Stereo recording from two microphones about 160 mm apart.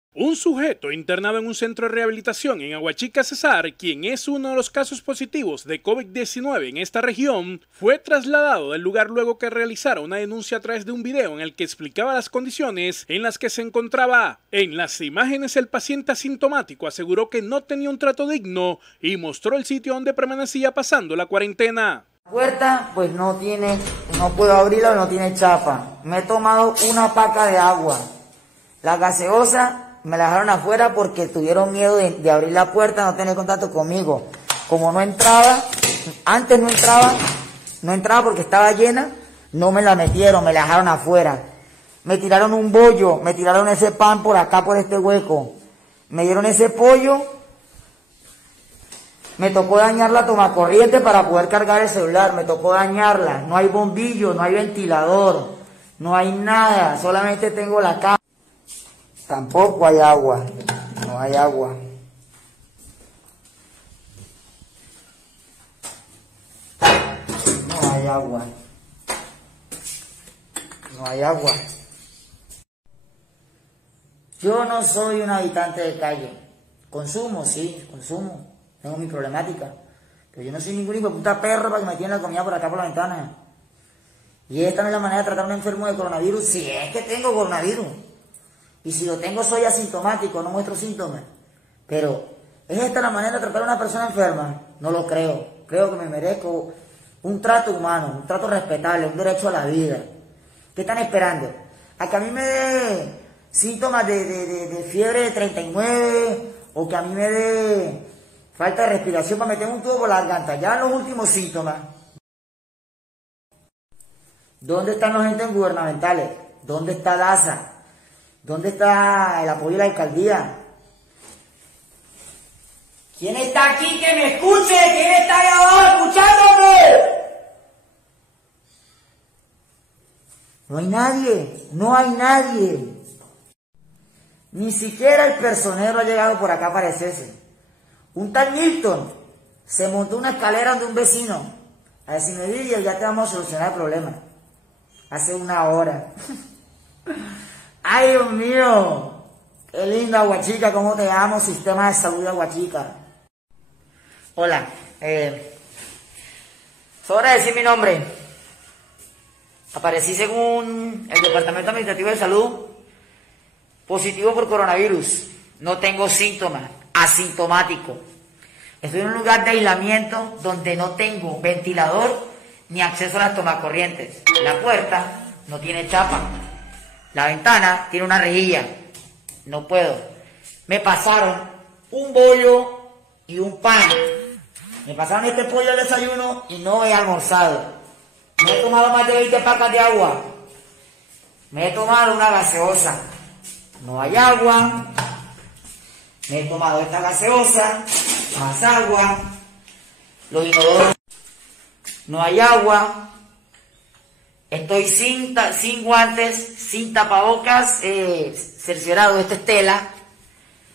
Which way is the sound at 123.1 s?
10° left (ahead or behind).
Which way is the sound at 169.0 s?
20° right (ahead or behind).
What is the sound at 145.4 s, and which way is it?
Speech, 15° left (ahead or behind).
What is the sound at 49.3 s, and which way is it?
A man's voice, centre (ahead or behind).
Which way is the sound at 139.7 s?
20° left (ahead or behind).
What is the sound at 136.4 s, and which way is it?
Speech, 20° left (ahead or behind).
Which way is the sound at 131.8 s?
15° left (ahead or behind).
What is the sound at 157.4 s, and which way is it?
A woman's voice, centre (ahead or behind).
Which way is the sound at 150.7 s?
20° left (ahead or behind).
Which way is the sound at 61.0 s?
5° right (ahead or behind).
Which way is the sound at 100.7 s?
Centre (ahead or behind).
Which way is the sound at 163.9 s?
Centre (ahead or behind).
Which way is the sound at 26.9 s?
Centre (ahead or behind).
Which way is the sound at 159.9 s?
Centre (ahead or behind).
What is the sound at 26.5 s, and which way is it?
A man's voice, 15° right (ahead or behind).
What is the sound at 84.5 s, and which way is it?
A man's voice, centre (ahead or behind).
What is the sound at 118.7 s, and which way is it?
Speech, 15° left (ahead or behind).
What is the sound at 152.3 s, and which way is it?
Speech, centre (ahead or behind).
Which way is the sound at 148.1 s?
20° left (ahead or behind).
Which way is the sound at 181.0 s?
45° right (ahead or behind).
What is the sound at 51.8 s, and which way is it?
A man's voice, 20° right (ahead or behind).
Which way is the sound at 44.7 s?
15° right (ahead or behind).